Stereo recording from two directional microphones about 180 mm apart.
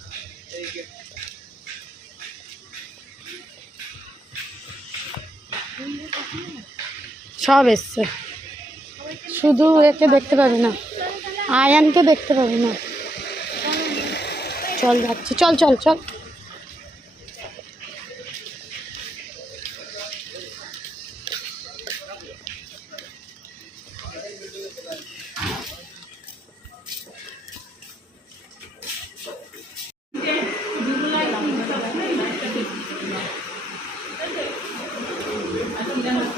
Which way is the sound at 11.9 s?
20° right (ahead or behind).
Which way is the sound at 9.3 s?
10° right (ahead or behind).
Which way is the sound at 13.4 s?
65° left (ahead or behind).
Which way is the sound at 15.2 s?
Centre (ahead or behind).